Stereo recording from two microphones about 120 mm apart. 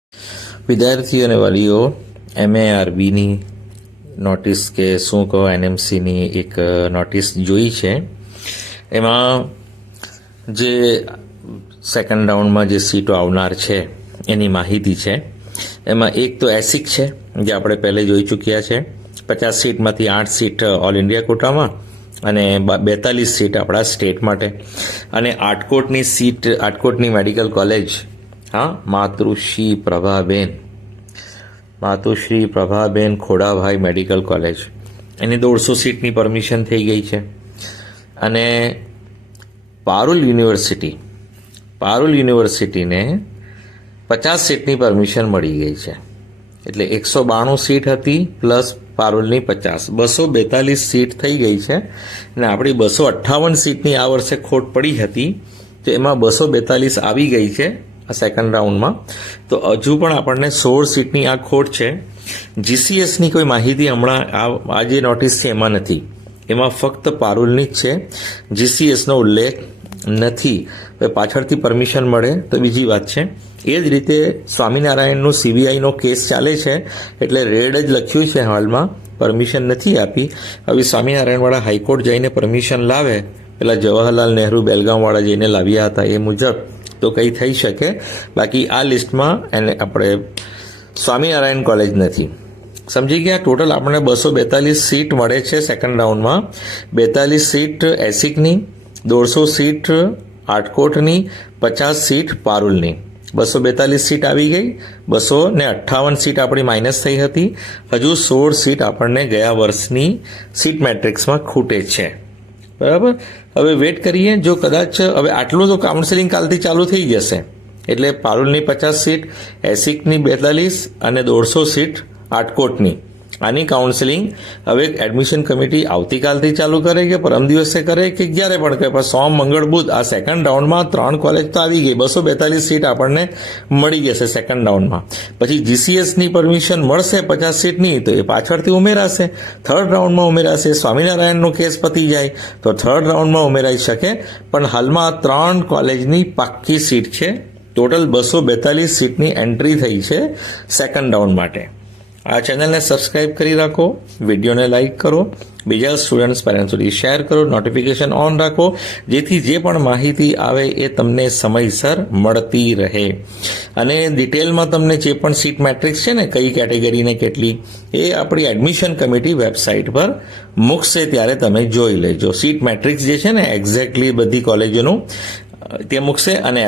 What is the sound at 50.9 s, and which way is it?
Speech, 45° left (ahead or behind).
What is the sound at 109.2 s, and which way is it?
Speech, 55° left (ahead or behind).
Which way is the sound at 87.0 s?
55° left (ahead or behind).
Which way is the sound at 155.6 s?
55° left (ahead or behind).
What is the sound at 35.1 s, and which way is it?
Speech, 55° left (ahead or behind).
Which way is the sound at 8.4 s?
75° left (ahead or behind).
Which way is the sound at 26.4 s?
45° left (ahead or behind).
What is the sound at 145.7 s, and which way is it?
A man's voice, 40° left (ahead or behind).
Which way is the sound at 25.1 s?
60° left (ahead or behind).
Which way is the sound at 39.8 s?
35° left (ahead or behind).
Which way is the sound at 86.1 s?
25° left (ahead or behind).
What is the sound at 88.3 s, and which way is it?
Speech, 40° left (ahead or behind).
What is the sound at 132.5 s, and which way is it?
A man's voice, 35° left (ahead or behind).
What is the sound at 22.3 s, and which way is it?
Speech, 40° left (ahead or behind).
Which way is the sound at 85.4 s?
50° left (ahead or behind).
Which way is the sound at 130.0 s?
45° left (ahead or behind).